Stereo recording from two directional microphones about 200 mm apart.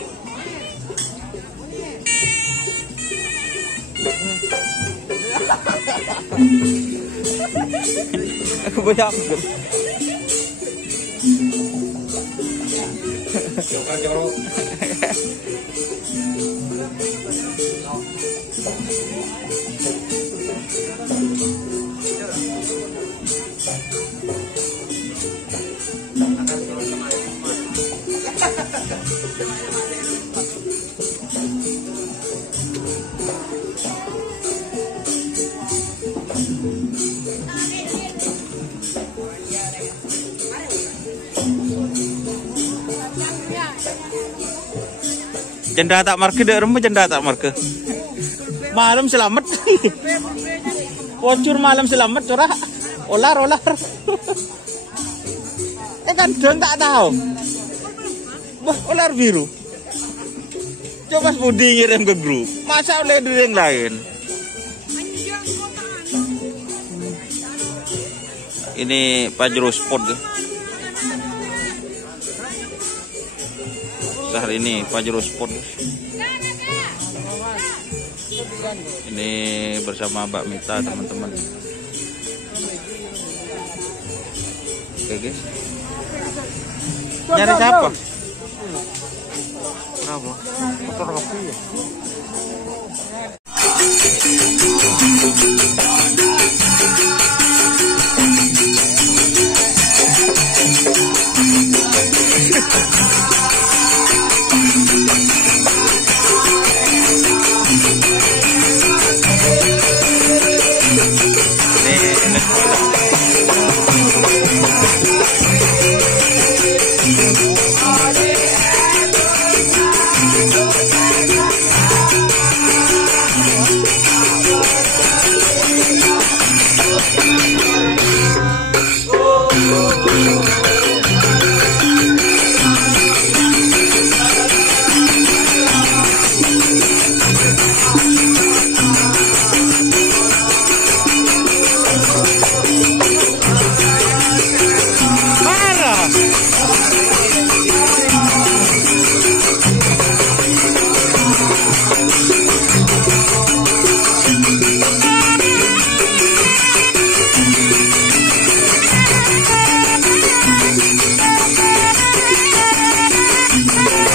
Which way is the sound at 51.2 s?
25° right (ahead or behind).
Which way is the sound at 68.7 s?
Centre (ahead or behind).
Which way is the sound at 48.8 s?
25° right (ahead or behind).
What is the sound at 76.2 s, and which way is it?
Music, 40° left (ahead or behind).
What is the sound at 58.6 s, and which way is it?
Speech, 25° right (ahead or behind).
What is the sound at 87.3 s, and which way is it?
Speech, 15° right (ahead or behind).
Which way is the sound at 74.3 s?
Centre (ahead or behind).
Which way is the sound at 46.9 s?
Centre (ahead or behind).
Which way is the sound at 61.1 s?
25° right (ahead or behind).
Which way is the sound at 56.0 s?
20° right (ahead or behind).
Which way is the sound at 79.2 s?
5° left (ahead or behind).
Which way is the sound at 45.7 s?
5° right (ahead or behind).